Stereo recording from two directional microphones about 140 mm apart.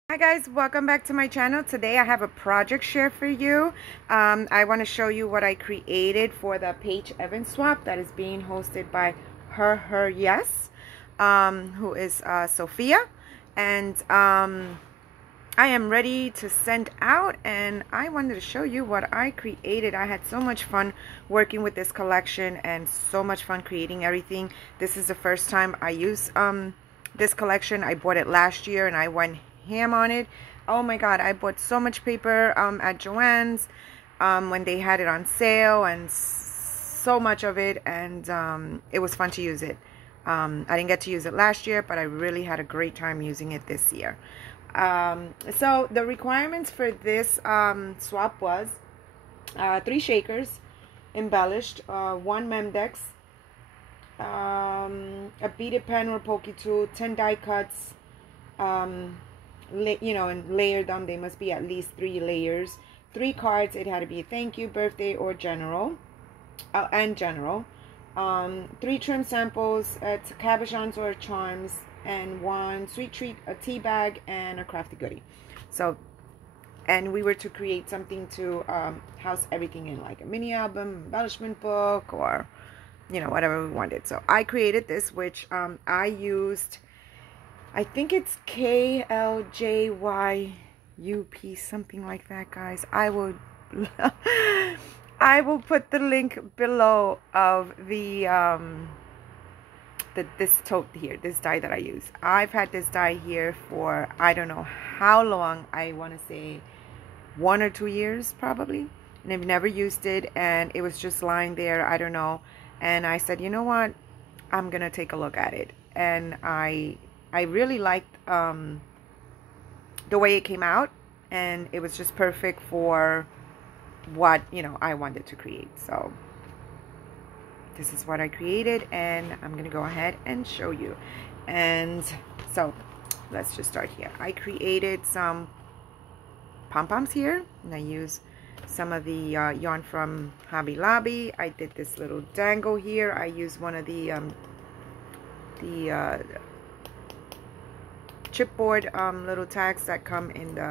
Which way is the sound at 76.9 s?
20° left (ahead or behind).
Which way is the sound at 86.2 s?
20° left (ahead or behind).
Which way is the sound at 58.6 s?
40° left (ahead or behind).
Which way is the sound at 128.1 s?
15° left (ahead or behind).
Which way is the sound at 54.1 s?
40° left (ahead or behind).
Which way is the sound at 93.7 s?
15° left (ahead or behind).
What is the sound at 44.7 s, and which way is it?
Speech, 25° left (ahead or behind).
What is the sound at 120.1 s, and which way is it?
Speech, 20° left (ahead or behind).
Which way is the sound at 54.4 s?
50° left (ahead or behind).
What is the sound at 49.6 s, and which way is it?
Speech, 45° left (ahead or behind).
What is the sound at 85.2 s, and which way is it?
Speech, 10° left (ahead or behind).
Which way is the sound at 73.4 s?
40° left (ahead or behind).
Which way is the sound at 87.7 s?
20° left (ahead or behind).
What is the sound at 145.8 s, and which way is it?
Speech, 10° left (ahead or behind).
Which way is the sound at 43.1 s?
15° left (ahead or behind).